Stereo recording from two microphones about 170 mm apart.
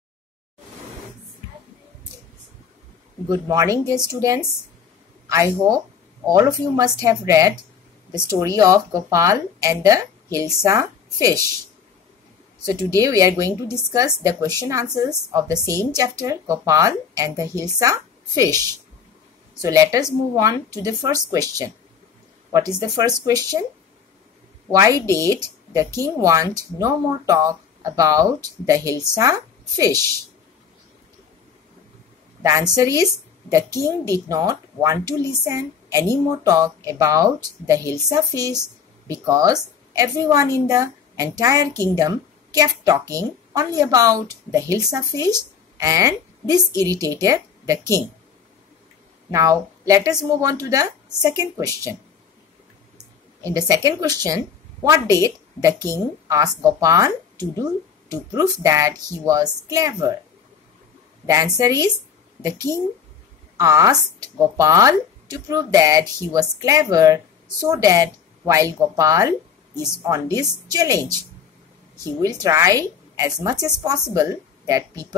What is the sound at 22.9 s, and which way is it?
Speech, 20° right (ahead or behind).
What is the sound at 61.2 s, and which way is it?
Speech, 20° right (ahead or behind).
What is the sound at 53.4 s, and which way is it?
A woman's voice, 20° right (ahead or behind).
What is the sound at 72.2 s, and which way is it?
Speech, 20° right (ahead or behind).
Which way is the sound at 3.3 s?
20° right (ahead or behind).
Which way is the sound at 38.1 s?
20° right (ahead or behind).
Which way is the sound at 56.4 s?
20° right (ahead or behind).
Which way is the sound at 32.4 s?
20° right (ahead or behind).